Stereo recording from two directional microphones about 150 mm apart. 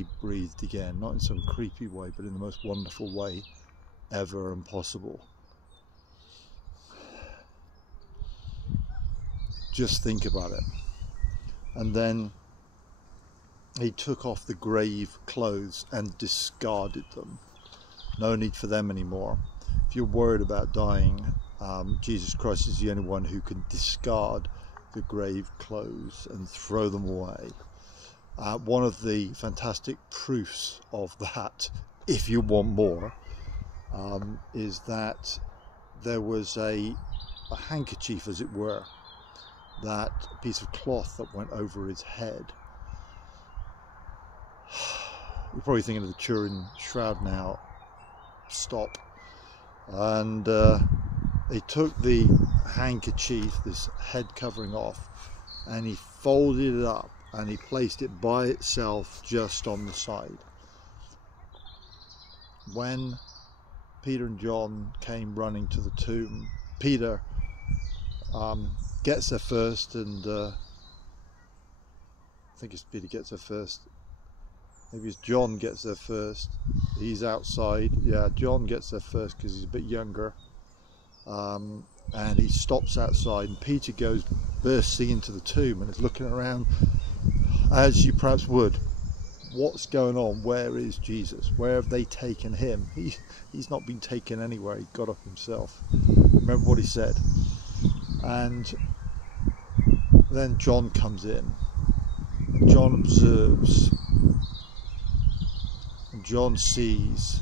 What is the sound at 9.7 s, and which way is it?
Speech, 25° right (ahead or behind).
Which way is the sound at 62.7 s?
25° right (ahead or behind).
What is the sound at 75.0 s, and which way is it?
Speech, 20° right (ahead or behind).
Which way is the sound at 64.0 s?
25° right (ahead or behind).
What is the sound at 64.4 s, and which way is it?
Speech, 25° right (ahead or behind).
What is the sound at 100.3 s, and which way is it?
Speech, 25° right (ahead or behind).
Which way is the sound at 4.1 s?
25° right (ahead or behind).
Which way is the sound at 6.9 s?
25° right (ahead or behind).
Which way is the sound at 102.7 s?
25° right (ahead or behind).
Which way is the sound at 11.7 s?
20° right (ahead or behind).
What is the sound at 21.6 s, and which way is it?
Speech, 25° right (ahead or behind).